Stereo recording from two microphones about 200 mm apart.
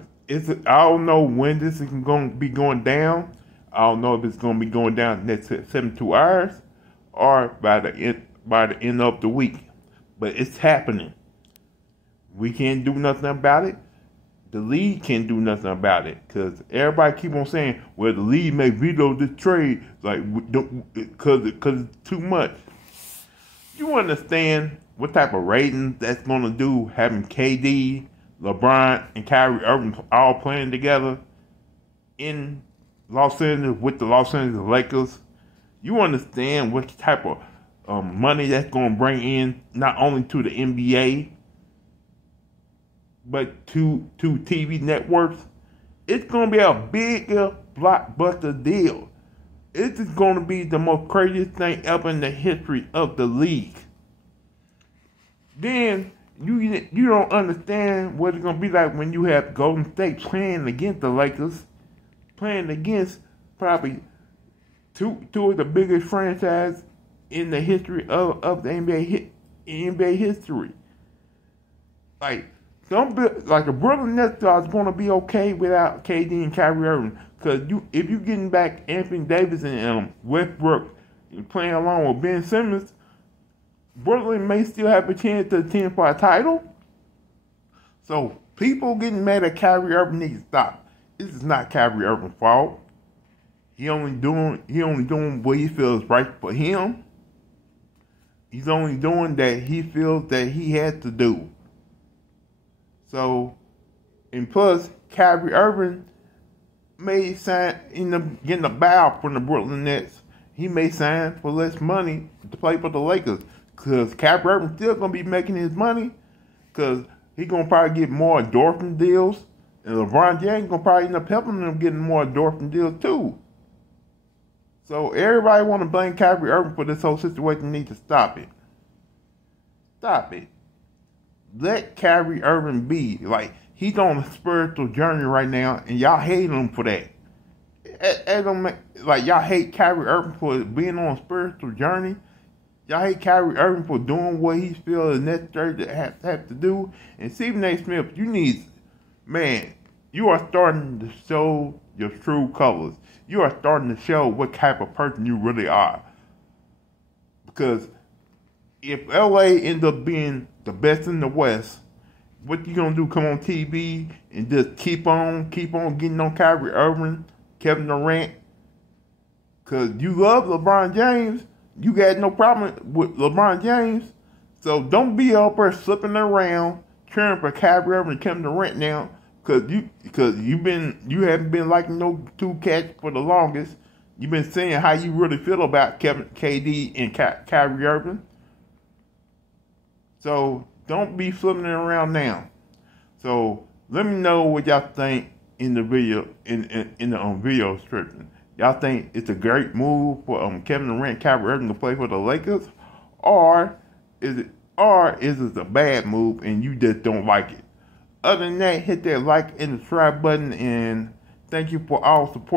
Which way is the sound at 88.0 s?
5° left (ahead or behind).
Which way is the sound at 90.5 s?
5° left (ahead or behind).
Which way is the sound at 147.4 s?
Centre (ahead or behind).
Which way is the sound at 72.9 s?
5° left (ahead or behind).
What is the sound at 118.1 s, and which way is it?
A man's voice, 5° left (ahead or behind).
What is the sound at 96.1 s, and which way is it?
Speech, centre (ahead or behind).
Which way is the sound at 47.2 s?
5° left (ahead or behind).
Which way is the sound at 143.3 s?
10° left (ahead or behind).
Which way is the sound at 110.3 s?
5° left (ahead or behind).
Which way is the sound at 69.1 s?
10° left (ahead or behind).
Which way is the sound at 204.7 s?
10° left (ahead or behind).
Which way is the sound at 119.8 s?
5° left (ahead or behind).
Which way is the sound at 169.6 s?
5° left (ahead or behind).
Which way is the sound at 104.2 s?
10° left (ahead or behind).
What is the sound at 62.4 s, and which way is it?
Speech, 5° left (ahead or behind).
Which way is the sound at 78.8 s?
5° left (ahead or behind).